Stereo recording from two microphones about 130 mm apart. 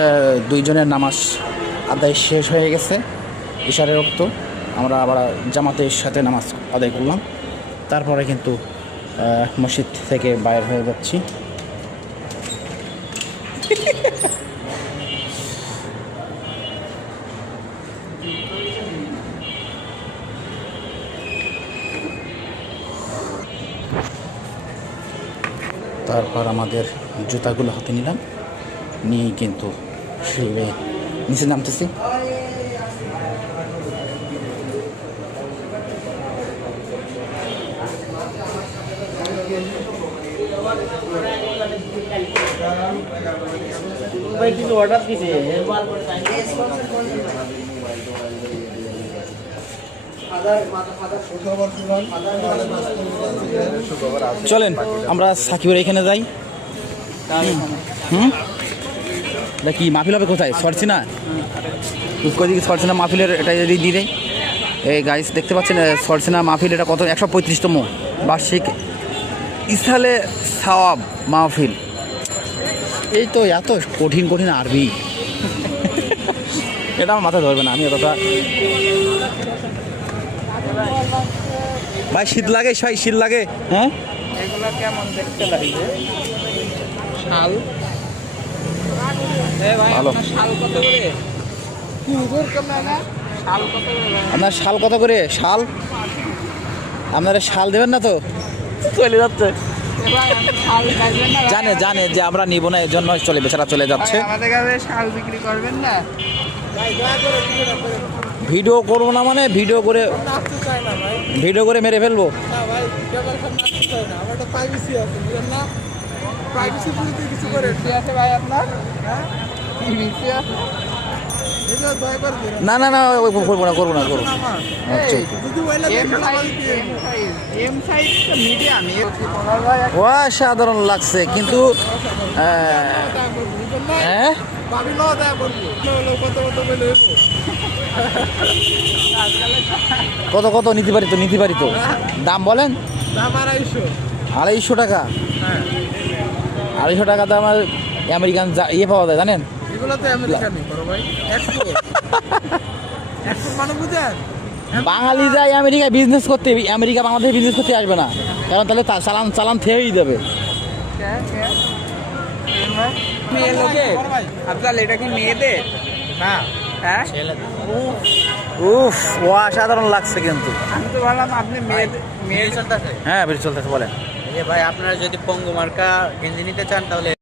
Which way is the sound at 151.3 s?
45° left (ahead or behind).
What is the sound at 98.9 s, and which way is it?
A man's voice, 60° left (ahead or behind).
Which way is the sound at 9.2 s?
65° left (ahead or behind).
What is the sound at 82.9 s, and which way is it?
Speech, 90° left.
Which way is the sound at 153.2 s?
25° left (ahead or behind).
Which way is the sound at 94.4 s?
65° left (ahead or behind).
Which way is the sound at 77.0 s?
40° left (ahead or behind).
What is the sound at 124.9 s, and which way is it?
Speech, 35° left (ahead or behind).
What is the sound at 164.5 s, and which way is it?
Speech, 25° left (ahead or behind).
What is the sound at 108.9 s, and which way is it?
A man's voice, 50° left (ahead or behind).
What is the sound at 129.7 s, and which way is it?
Speech, 30° left (ahead or behind).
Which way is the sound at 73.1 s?
80° left.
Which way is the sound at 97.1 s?
55° left (ahead or behind).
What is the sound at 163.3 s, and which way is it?
Speech, 45° left (ahead or behind).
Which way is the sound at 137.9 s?
25° left (ahead or behind).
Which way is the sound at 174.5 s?
35° left (ahead or behind).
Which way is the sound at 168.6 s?
20° left (ahead or behind).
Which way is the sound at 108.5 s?
40° left (ahead or behind).